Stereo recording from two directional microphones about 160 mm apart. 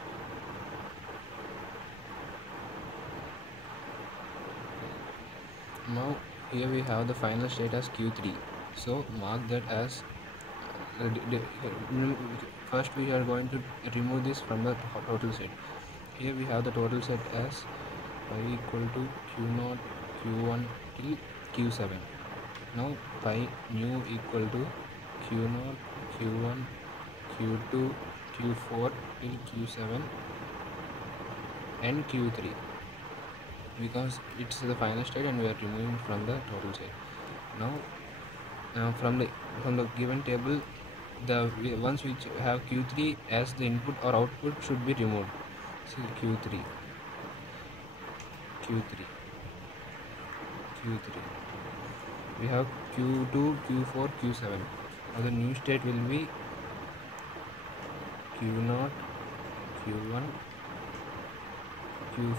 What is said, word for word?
Now here we have the final state as Q three. So mark that as uh, first we are going to remove this from the total set. Here we have the total set as pi equal to Q zero, Q one till Q seven. Now pi nu equal to Q zero, Q one, Q two, Q four till Q seven and Q three, because it's the final state and we are removing from the total set. Now uh, from the from the given table, the ones which have Q three as the input or output should be removed. See Q three, Q three, Q three. We have Q two, Q four, Q seven. Now the new state will be Q zero, Q one, Q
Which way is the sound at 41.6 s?
40° left (ahead or behind).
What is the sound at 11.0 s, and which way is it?
Speech, 35° left (ahead or behind).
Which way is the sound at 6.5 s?
35° left (ahead or behind).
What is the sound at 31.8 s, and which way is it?
Speech, 40° left (ahead or behind).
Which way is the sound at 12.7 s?
35° left (ahead or behind).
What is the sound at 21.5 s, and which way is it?
Speech, 40° left (ahead or behind).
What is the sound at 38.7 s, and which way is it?
Speech, 35° left (ahead or behind).